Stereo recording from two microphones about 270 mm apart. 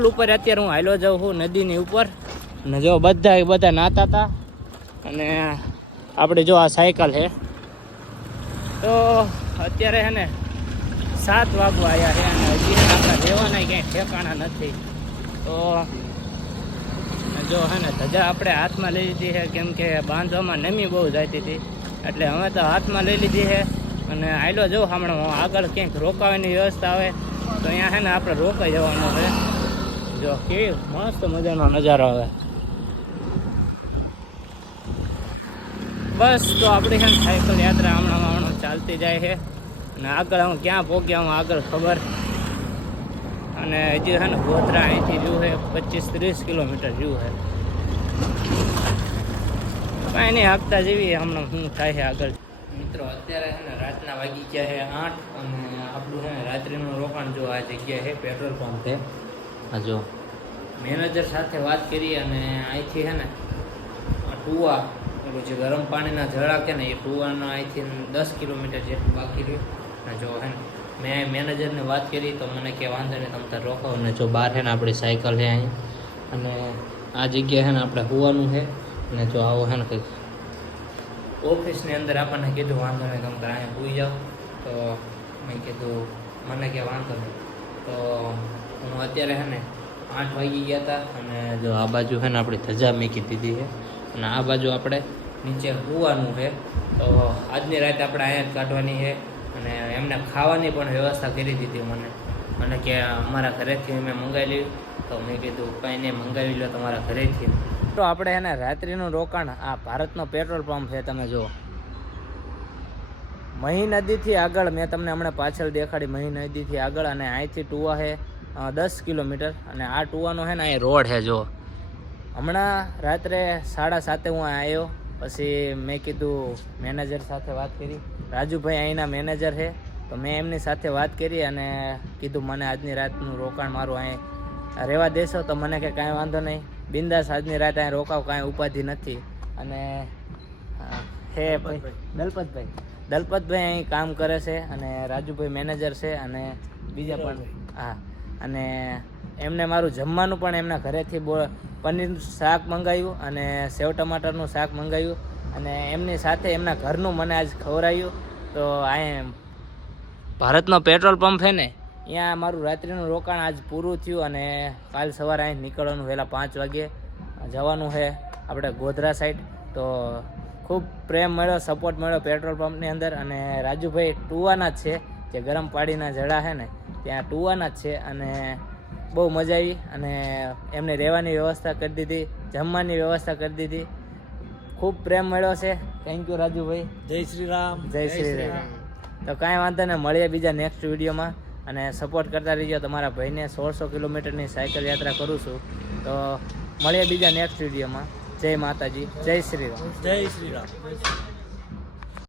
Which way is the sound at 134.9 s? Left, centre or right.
Centre.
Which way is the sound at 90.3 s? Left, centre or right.
Centre.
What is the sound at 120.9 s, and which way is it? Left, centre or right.
Speech, centre.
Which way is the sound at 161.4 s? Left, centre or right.
Left.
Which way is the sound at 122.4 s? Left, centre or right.
Centre.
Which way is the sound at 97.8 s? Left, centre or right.
Centre.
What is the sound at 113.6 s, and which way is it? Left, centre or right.
Speech, centre.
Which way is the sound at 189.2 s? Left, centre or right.
Centre.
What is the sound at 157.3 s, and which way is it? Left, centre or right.
Speech, centre.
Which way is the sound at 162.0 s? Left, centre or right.
Centre.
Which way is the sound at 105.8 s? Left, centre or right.
Centre.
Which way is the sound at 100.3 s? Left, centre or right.
Centre.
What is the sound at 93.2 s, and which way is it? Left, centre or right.
A man's voice, centre.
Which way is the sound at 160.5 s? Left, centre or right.
Centre.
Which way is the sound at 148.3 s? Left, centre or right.
Centre.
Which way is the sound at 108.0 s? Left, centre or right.
Centre.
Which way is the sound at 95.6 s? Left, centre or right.
Centre.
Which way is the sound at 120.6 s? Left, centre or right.
Left.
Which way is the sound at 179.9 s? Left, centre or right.
Centre.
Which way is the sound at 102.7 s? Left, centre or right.
Centre.